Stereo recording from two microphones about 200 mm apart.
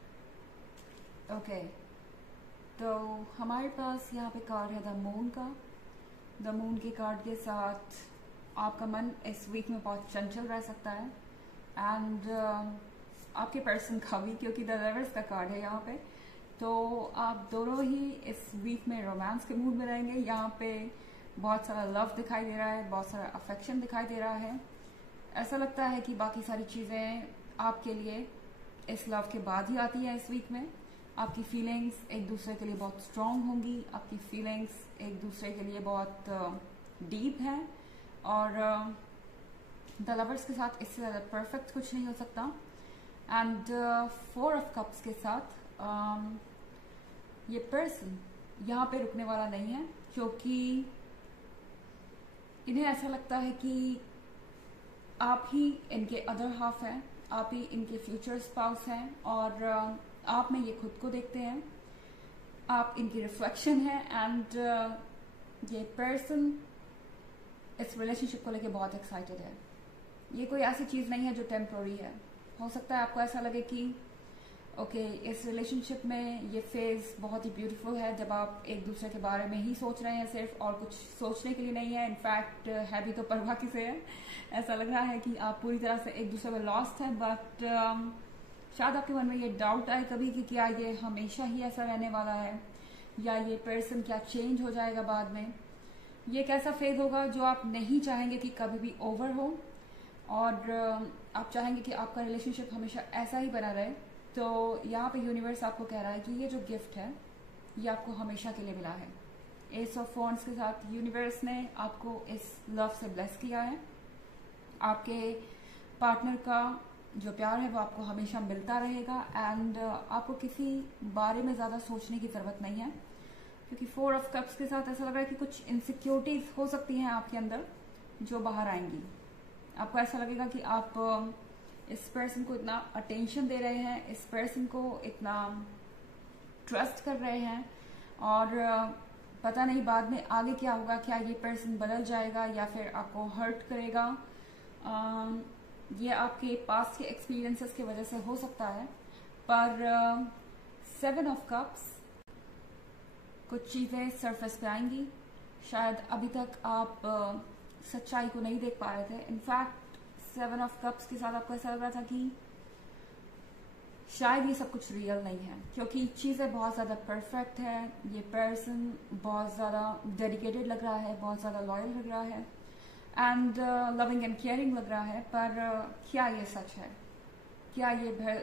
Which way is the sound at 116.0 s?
20° right (ahead or behind).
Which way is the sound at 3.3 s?
15° right (ahead or behind).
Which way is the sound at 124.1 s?
20° right (ahead or behind).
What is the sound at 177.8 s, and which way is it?
A woman's voice, 20° right (ahead or behind).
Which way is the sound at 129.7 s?
20° right (ahead or behind).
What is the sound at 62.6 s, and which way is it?
A woman's voice, 25° right (ahead or behind).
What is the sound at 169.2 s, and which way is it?
A woman's voice, 15° right (ahead or behind).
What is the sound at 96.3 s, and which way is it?
A woman's voice, 20° right (ahead or behind).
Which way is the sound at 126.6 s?
20° right (ahead or behind).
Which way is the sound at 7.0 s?
15° right (ahead or behind).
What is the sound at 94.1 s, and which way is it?
A woman's voice, 25° right (ahead or behind).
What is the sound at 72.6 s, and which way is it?
A woman's voice, 20° right (ahead or behind).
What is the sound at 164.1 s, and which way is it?
A woman's voice, 15° right (ahead or behind).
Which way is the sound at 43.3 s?
20° right (ahead or behind).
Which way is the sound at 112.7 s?
20° right (ahead or behind).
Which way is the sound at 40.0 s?
20° right (ahead or behind).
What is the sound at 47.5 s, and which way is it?
A woman's voice, 20° right (ahead or behind).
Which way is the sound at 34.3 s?
20° right (ahead or behind).